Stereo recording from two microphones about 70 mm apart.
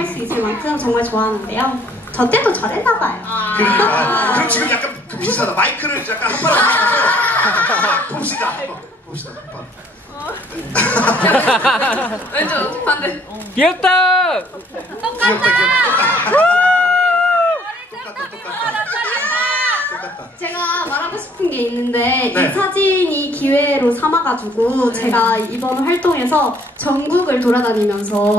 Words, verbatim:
할 수 있을 만큼 정말 좋아하는데요. 저 때도 저랬나봐요. 아 그러니까 그럼 지금 약간 그 비슷하다. 마이크를 약간 한 번 하면서 봅시다. 한번 봅시다. 왼쪽 반대. 귀엽다. 똑같다. 똑같다. 똑같다. 똑같다. 제가 말하고 싶은 게 있는데 네. 이 사진이 기회로 삼아가지고 네. 제가 이번 활동에서 전국을 돌아다니면서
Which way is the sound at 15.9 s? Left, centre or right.
Left.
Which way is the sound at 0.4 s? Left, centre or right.
Left.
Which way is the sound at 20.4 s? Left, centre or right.
Left.